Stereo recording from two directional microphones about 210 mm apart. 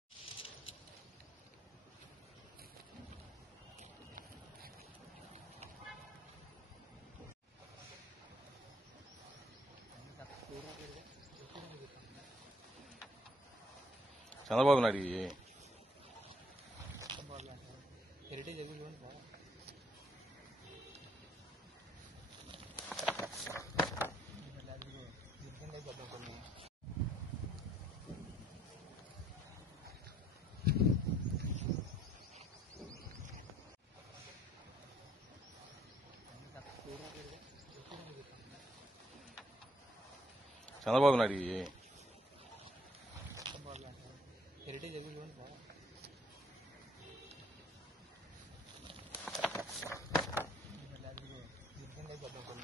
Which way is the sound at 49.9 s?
15° left (ahead or behind).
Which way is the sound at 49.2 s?
Centre (ahead or behind).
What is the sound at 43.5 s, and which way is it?
Boat, 30° right (ahead or behind).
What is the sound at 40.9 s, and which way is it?
A man's voice, 5° left (ahead or behind).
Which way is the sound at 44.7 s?
30° right (ahead or behind).